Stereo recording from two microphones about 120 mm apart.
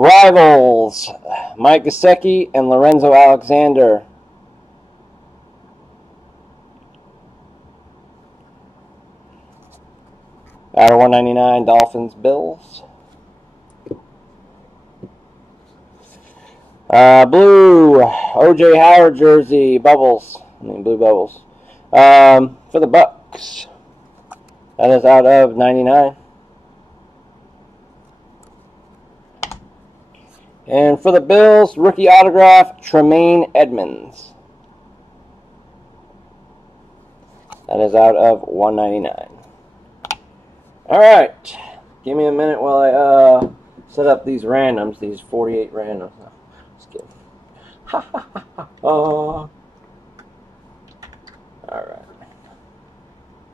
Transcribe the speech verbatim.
Rivals, Mike Gesicki and Lorenzo Alexander. Out of one ninety-nine, Dolphins, Bills. Uh, blue, O J Howard jersey, bubbles. I mean, blue bubbles. Um, for the Bucks. That is out of ninety-nine. And for the Bills, rookie autograph, Tremaine Edmonds. That is out of one ninety-nine. Alright. Give me a minute while I uh, set up these randoms, these forty-eight randoms. No, just kidding. Ha ha ha ha. Alright.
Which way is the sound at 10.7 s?
Centre (ahead or behind).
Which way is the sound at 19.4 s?
10° left (ahead or behind).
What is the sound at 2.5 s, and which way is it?
Speech, 5° left (ahead or behind).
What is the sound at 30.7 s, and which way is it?
Speech, 10° left (ahead or behind).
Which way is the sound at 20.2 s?
20° left (ahead or behind).